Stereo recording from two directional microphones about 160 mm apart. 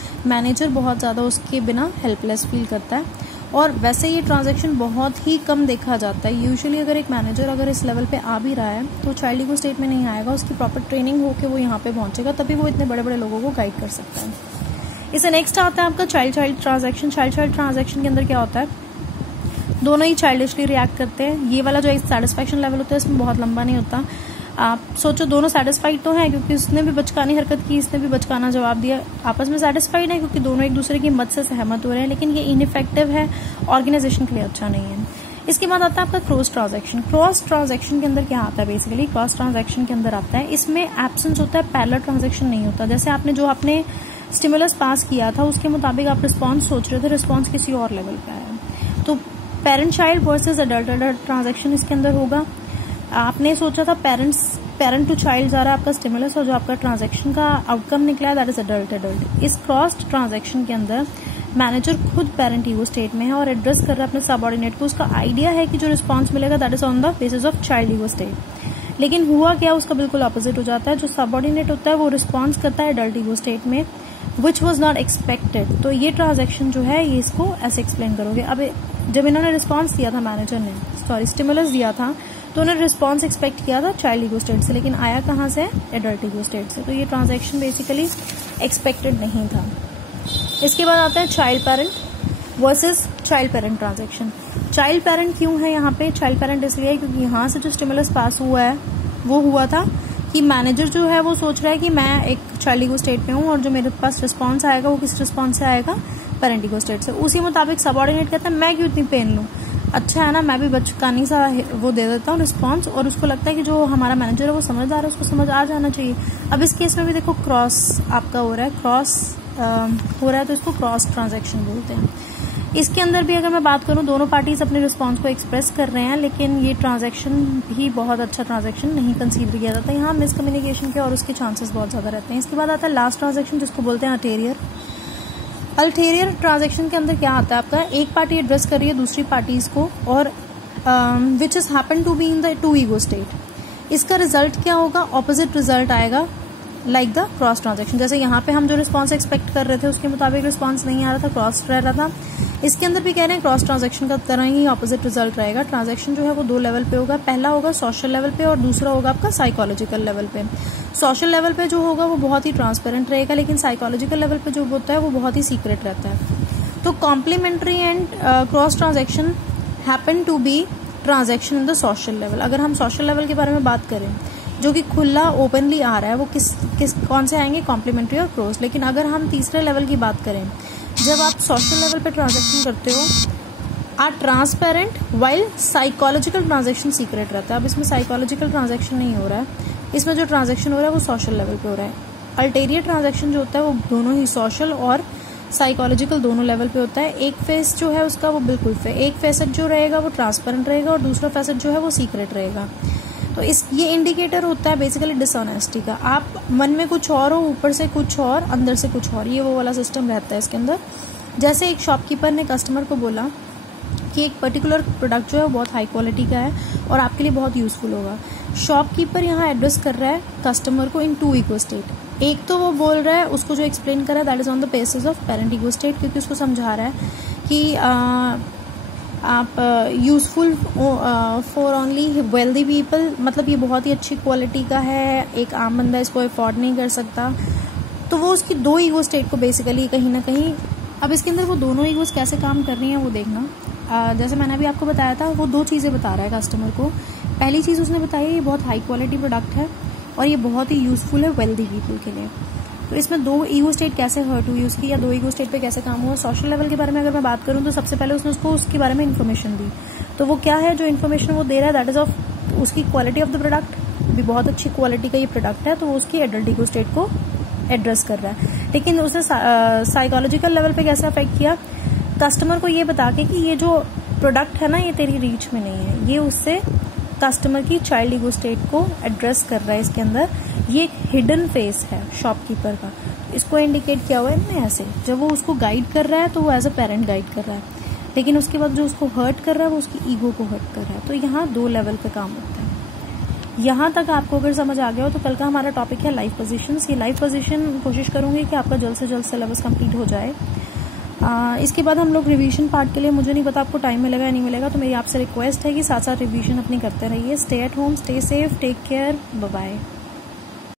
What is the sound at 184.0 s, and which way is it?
Speech, 20° left (ahead or behind).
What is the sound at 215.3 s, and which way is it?
Speech, 20° left (ahead or behind).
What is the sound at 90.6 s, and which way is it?
A woman's voice, 10° left (ahead or behind).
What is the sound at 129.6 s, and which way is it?
A woman's voice, 15° left (ahead or behind).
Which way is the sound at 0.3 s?
20° left (ahead or behind).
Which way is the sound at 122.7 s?
15° left (ahead or behind).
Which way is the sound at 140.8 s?
20° left (ahead or behind).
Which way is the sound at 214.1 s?
20° left (ahead or behind).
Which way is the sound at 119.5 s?
20° left (ahead or behind).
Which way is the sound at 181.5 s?
15° left (ahead or behind).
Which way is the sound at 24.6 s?
10° left (ahead or behind).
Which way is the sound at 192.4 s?
20° left (ahead or behind).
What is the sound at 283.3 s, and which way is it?
A woman's voice, 15° left (ahead or behind).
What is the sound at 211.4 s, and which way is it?
A woman's voice, 20° left (ahead or behind).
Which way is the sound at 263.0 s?
15° left (ahead or behind).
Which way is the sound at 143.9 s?
20° left (ahead or behind).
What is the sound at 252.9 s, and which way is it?
A woman's voice, 15° left (ahead or behind).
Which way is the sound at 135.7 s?
20° left (ahead or behind).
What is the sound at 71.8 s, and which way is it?
A woman's voice, 10° left (ahead or behind).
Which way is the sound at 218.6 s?
20° left (ahead or behind).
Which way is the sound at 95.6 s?
15° left (ahead or behind).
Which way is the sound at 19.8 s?
5° left (ahead or behind).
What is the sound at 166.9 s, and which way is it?
A woman's voice, 20° left (ahead or behind).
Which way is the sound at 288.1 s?
15° left (ahead or behind).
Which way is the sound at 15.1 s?
10° left (ahead or behind).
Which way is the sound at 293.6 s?
10° left (ahead or behind).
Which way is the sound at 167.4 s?
20° left (ahead or behind).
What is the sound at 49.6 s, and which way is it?
A woman's voice, 15° left (ahead or behind).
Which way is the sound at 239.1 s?
20° left (ahead or behind).